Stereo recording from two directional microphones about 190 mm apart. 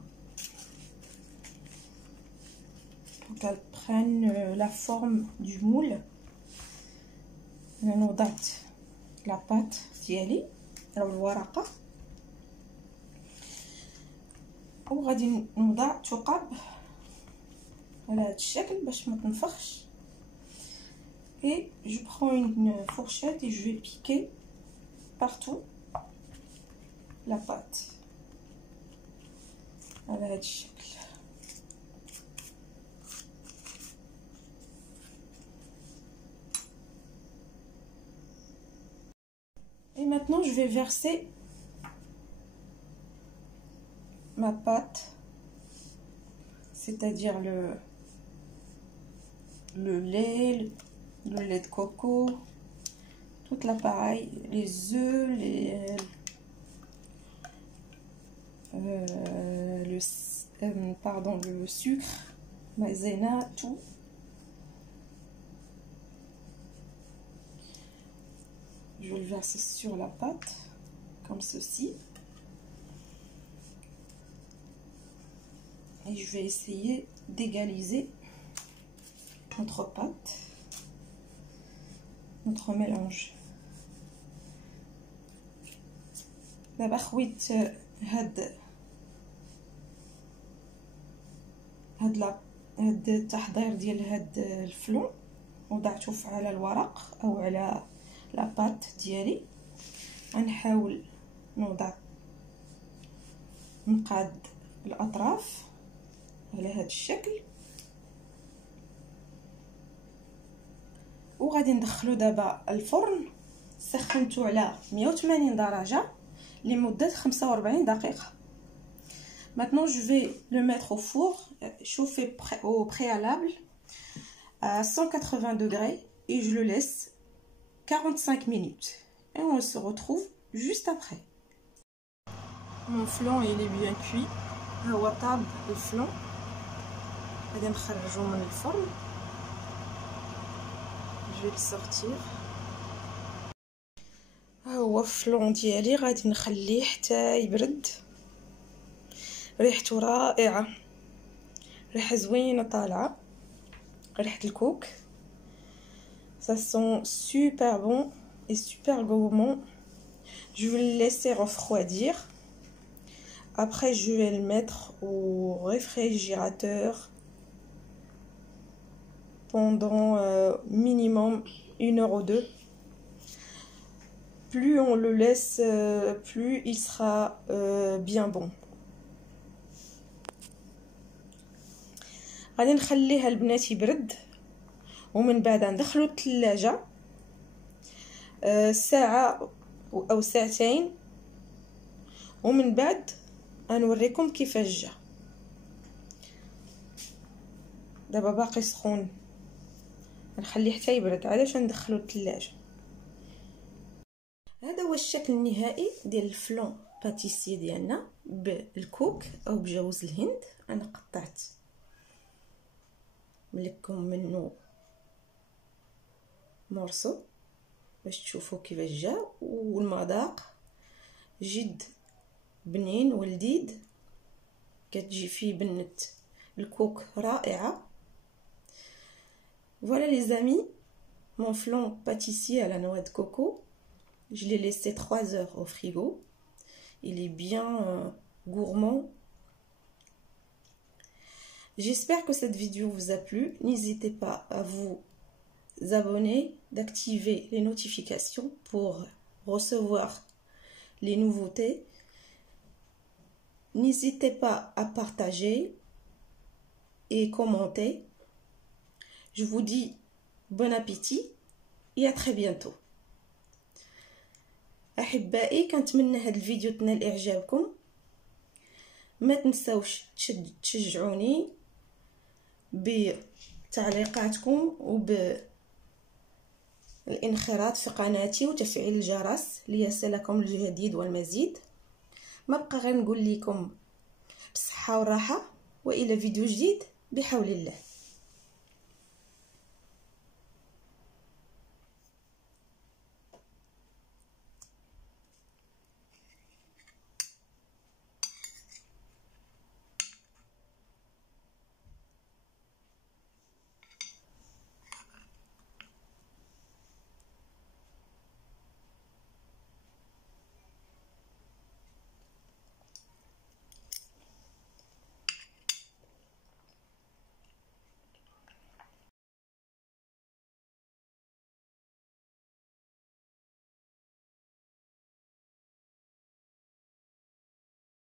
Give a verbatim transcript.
pour qu'elle prenne la forme du moule. انا وضعت لاباط ديالي او الورقه وغادي نوضع ثقب على هذا الشكل باش ما تنفخش. et je prends une fourchette et je vais piquer partout la pâte على هذا الشكل. Et maintenant je vais verser ma pâte, c'est-à-dire le, le lait, le, le lait de coco, tout l'appareil, les œufs, les, euh, le, euh, pardon, le sucre, maïzena, tout. Je vais le verser sur la pâte, comme ceci. Et je vais essayer d'égaliser notre pâte, notre mélange. دابا خويت هاد هاد لا هاد التحضير ديال هاد الفلون وضعته على الورق او على لاباط ديالي. غنحاول نوضع نقاد الاطراف على هذا الشكل وغادي ندخلو دابا الفرن. سخنته على مية وثمانين درجه لمده خمسة وأربعين دقيقه. Maintenant je vais le mettre au four chauffé au préalable à cent quatre-vingts degrés et je le laisse quarante-cinq minutes et on se retrouve juste après. Mon flan il est bien cuit. هو طاب الفلون. غادي نخرجو من الفرن. Je vais le sortir. ها هو الفلون ديالي غادي نخليه حتى يبرد. ريحته رائعه، ريحه زوينه طالعه، ريحه الكوك. Ça sent super bon et super gourmand. Je vais le laisser refroidir. Après je vais le mettre au réfrigérateur pendant euh, minimum une heure ou deux. Plus on le laisse, euh, plus il sera euh, bien bon. غادي نخليها البنات يبرد ومن بعد ندخلو الثلاجه أه ساعه او ساعتين ومن بعد غنوريكم كيفاش جا. دابا باقي سخون نخليه حتى يبرد علاش ندخلو الثلاجه. هذا هو الشكل النهائي ديال الفلون باتيسي ديالنا بالكوك او بجوز الهند. انا قطعت لكم منه مرصو باش تشوفوا كيفاش جا، والمذاق جد بنين ولذيذ، كتجي فيه بنه الكوك رائعه. Voilà les amis, mon flan pâtissier à la noix de coco. Je l'ai laissé trois heures au frigo. Il est bien euh, gourmand. J'espère que cette vidéo vous a plu. N'hésitez pas à vous abonner, d'activer les notifications pour recevoir les nouveautés. N'hésitez pas à partager et commenter. Je vous dis bon appétit et à très bientôt. أحبائي كنتمنى هذا الفيديو تنال إعجابكم. ما تنساوش تشجعوني بتعليقاتكم وبالانخراط في قناتي وتفعيل الجرس ليصلكم الجديد والمزيد. ما بقى غير نقول لكم بالصحة والراحة وإلى فيديو جديد بحول الله.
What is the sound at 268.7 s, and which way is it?
Speech, 35° right (ahead or behind).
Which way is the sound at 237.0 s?
35° right (ahead or behind).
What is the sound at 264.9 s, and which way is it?
A woman's voice, 35° right (ahead or behind).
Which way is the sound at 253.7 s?
35° right (ahead or behind).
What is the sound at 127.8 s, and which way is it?
Speech, 10° right (ahead or behind).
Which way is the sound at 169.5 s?
Centre (ahead or behind).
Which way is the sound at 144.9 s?
5° left (ahead or behind).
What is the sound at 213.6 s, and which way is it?
Speech, 35° right (ahead or behind).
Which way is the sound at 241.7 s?
35° right (ahead or behind).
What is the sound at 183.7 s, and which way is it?
Speech, 5° left (ahead or behind).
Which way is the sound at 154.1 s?
5° left (ahead or behind).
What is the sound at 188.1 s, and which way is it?
Speech, centre (ahead or behind).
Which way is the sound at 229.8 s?
35° right (ahead or behind).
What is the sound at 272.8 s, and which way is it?
A woman's voice, 40° right (ahead or behind).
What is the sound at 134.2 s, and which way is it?
Speech, 5° right (ahead or behind).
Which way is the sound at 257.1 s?
35° right (ahead or behind).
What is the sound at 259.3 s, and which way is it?
A woman's voice, 35° right (ahead or behind).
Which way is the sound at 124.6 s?
15° right (ahead or behind).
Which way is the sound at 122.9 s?
15° right (ahead or behind).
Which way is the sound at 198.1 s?
5° left (ahead or behind).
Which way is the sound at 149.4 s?
5° left (ahead or behind).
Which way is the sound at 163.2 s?
Centre (ahead or behind).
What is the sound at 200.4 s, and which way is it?
Speech, 5° left (ahead or behind).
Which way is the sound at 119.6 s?
15° right (ahead or behind).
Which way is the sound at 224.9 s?
35° right (ahead or behind).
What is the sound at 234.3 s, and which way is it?
Speech, 35° right (ahead or behind).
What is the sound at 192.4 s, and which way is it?
Speech, 5° left (ahead or behind).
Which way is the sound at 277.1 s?
25° right (ahead or behind).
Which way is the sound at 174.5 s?
5° left (ahead or behind).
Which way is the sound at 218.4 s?
30° right (ahead or behind).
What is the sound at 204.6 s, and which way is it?
Speech, 30° right (ahead or behind).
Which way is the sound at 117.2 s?
20° right (ahead or behind).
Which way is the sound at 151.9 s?
Centre (ahead or behind).